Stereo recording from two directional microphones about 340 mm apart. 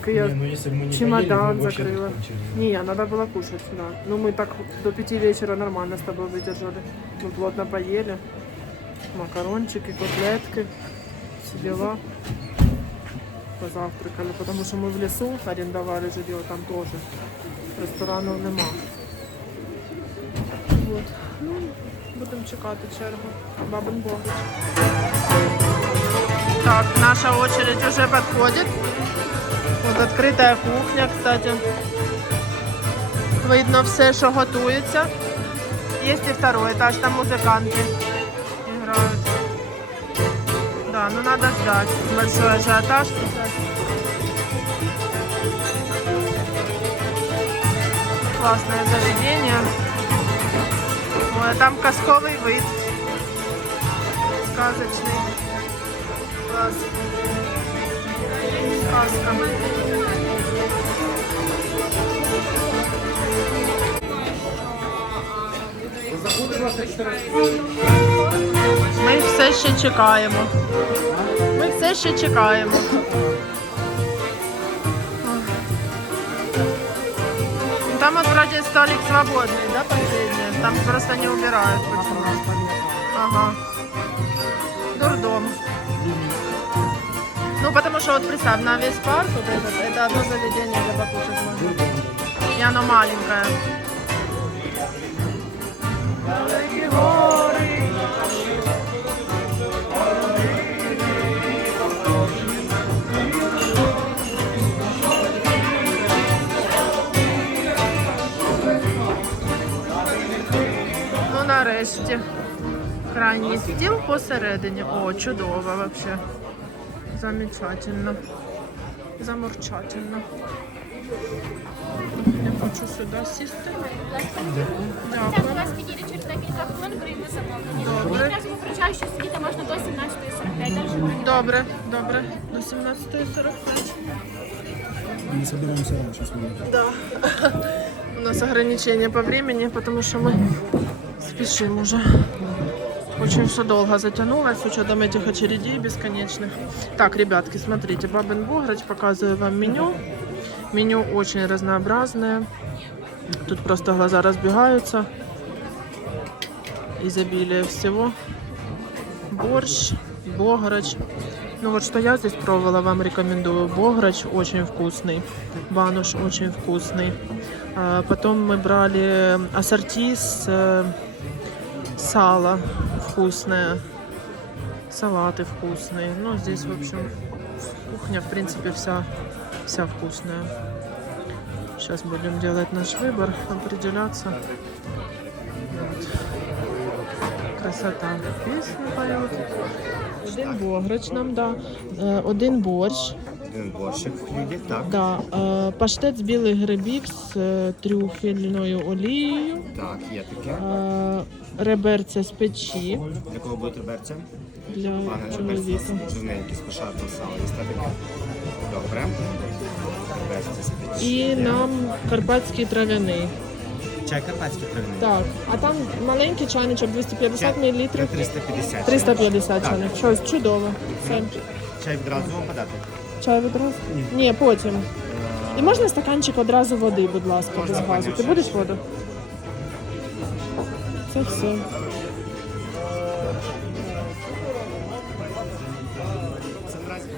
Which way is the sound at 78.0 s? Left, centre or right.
Centre.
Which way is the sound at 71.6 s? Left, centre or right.
Centre.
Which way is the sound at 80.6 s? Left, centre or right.
Centre.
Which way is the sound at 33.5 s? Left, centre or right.
Centre.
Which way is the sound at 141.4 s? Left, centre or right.
Centre.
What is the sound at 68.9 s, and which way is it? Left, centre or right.
Speech, centre.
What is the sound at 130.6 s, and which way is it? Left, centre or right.
Speech, centre.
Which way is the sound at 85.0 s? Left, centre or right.
Centre.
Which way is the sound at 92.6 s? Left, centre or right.
Centre.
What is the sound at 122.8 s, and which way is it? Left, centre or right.
Speech, centre.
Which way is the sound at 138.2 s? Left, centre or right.
Centre.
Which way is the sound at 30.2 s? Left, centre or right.
Centre.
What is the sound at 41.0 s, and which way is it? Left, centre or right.
Music, centre.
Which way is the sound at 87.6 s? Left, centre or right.
Centre.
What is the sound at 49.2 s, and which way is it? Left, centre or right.
Speech, centre.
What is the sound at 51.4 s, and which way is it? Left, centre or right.
Speech, centre.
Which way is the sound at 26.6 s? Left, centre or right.
Centre.